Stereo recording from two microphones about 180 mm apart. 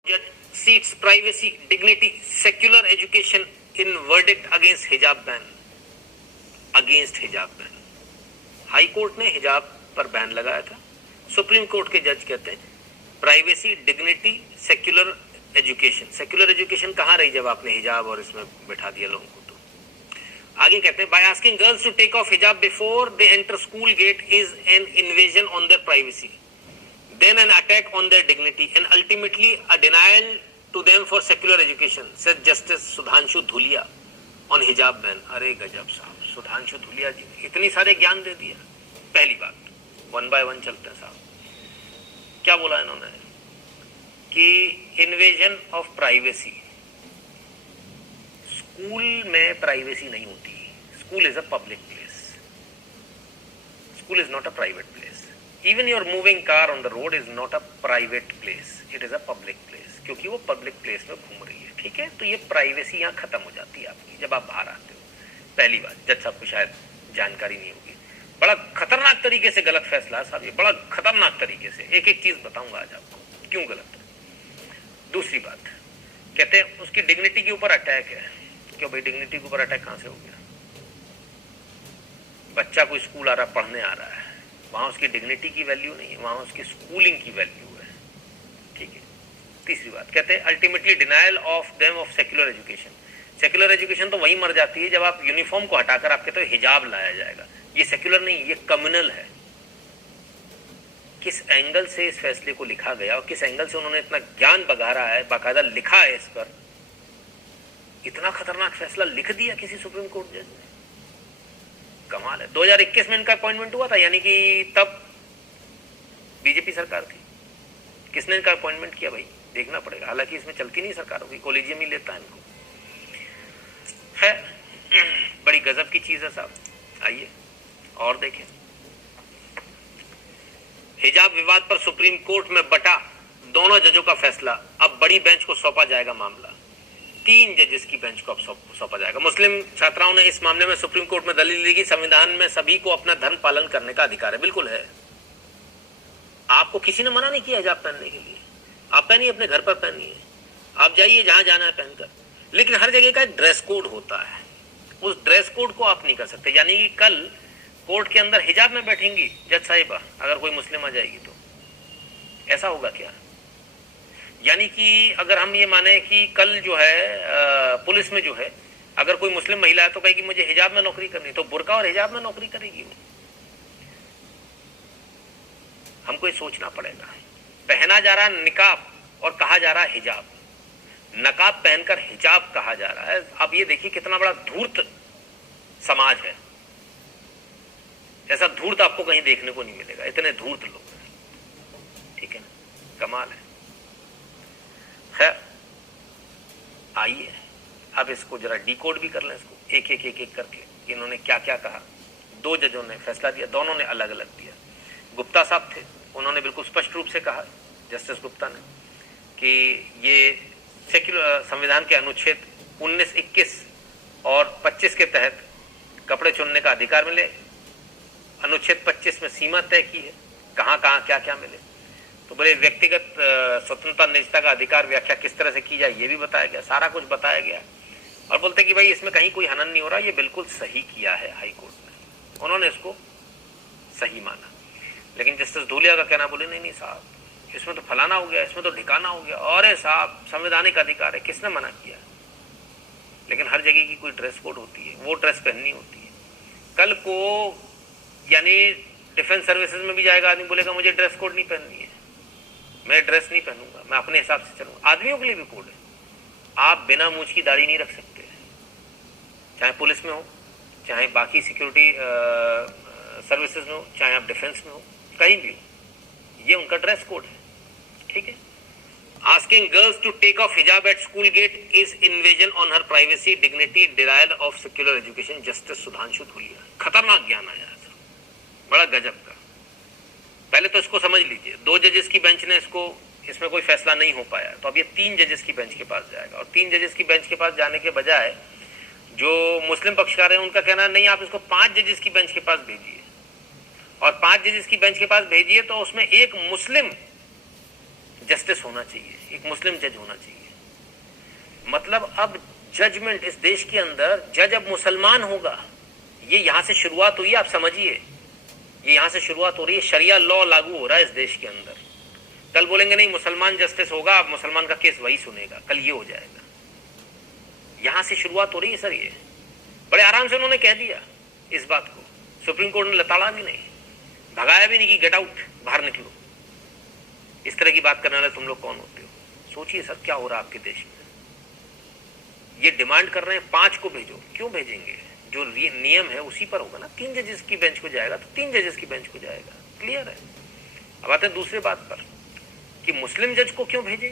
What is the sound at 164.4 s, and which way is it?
A man's voice, 10° right (ahead or behind).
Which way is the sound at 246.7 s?
10° right (ahead or behind).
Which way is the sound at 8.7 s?
10° right (ahead or behind).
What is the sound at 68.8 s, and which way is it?
Speech, 10° right (ahead or behind).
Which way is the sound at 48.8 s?
10° right (ahead or behind).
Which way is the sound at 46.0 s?
10° right (ahead or behind).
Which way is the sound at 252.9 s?
10° right (ahead or behind).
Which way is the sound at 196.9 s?
10° right (ahead or behind).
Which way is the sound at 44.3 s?
10° right (ahead or behind).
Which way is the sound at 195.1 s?
10° right (ahead or behind).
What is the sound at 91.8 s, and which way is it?
Speech, 10° right (ahead or behind).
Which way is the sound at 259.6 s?
10° right (ahead or behind).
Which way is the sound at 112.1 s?
10° right (ahead or behind).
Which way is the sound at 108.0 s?
10° right (ahead or behind).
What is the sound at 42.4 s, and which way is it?
A man's voice, 10° right (ahead or behind).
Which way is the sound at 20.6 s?
10° right (ahead or behind).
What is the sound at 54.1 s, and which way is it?
A man's voice, 10° right (ahead or behind).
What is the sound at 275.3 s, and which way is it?
A man's voice, 5° right (ahead or behind).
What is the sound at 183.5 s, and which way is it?
A man's voice, 10° right (ahead or behind).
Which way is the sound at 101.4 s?
10° right (ahead or behind).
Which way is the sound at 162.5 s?
10° right (ahead or behind).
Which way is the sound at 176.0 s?
10° right (ahead or behind).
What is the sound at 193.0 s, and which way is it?
A man's voice, 10° right (ahead or behind).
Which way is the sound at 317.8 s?
10° right (ahead or behind).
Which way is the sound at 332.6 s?
10° right (ahead or behind).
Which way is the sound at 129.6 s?
10° right (ahead or behind).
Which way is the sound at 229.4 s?
10° right (ahead or behind).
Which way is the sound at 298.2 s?
10° right (ahead or behind).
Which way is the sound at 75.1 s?
10° right (ahead or behind).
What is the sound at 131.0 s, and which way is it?
A man's voice, 10° right (ahead or behind).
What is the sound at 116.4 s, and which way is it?
A man's voice, 10° right (ahead or behind).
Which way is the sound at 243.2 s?
10° right (ahead or behind).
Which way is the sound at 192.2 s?
10° right (ahead or behind).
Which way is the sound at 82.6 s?
10° right (ahead or behind).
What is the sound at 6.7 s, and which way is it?
A man's voice, 10° right (ahead or behind).